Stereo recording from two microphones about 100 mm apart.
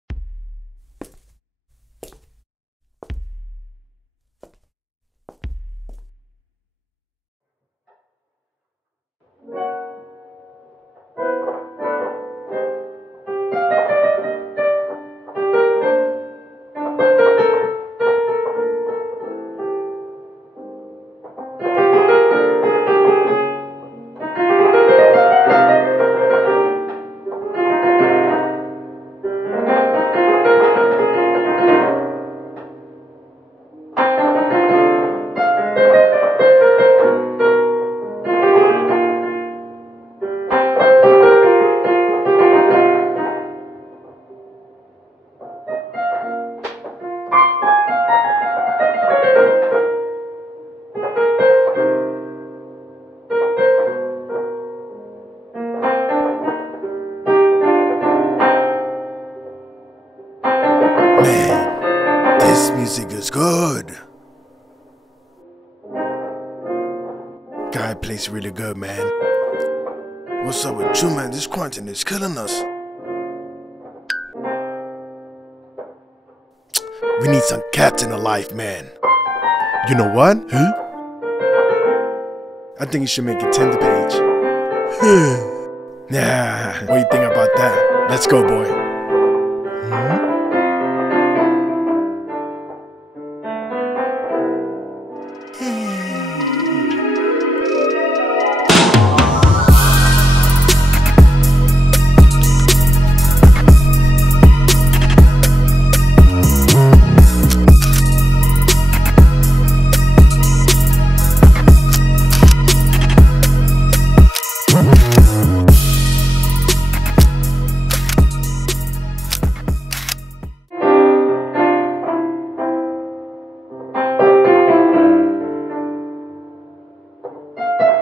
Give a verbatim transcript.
Man, this music is good. Guy plays really good, man. What's up with you, man? This quarantine is killing us. We need some cats in our life, man. You know what? Huh? I think you should make a Tinder page. Nah, what do you think about that? Let's go, boy. Hmm?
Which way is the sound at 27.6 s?
Centre (ahead or behind).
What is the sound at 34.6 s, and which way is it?
Music, centre (ahead or behind).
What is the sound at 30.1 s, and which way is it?
Music, centre (ahead or behind).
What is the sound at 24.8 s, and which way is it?
Music, centre (ahead or behind).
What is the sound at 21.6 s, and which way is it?
Music, centre (ahead or behind).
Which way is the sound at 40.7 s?
Centre (ahead or behind).